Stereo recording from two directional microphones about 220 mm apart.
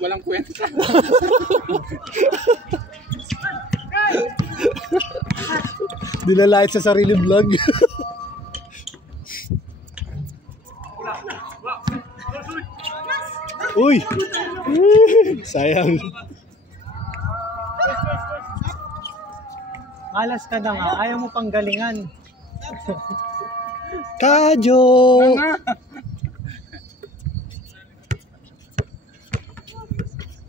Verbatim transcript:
Walang kwenta. Dinalait sa sarili vlog. Uy! Sayang. Malas ka na nga, ayaw mo pang galingan. Kadyo!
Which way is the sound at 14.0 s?
10° left (ahead or behind).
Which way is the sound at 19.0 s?
15° left (ahead or behind).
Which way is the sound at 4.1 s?
10° right (ahead or behind).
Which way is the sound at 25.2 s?
15° left (ahead or behind).